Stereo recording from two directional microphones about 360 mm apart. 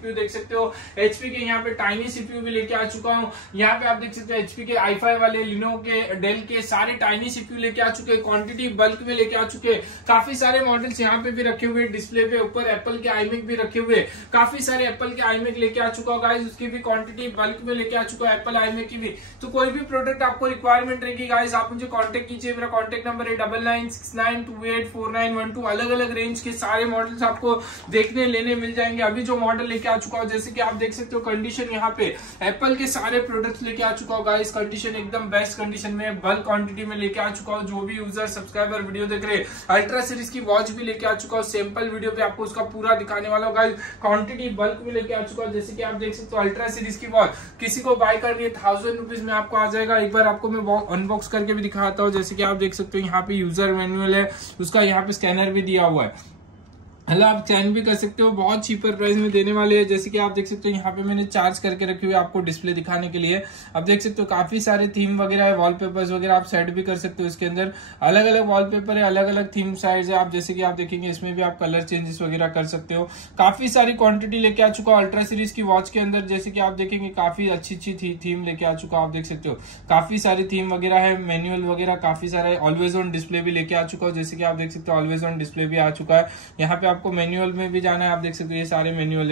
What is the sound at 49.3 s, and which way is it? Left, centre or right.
Speech, centre.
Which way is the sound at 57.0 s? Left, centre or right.
Centre.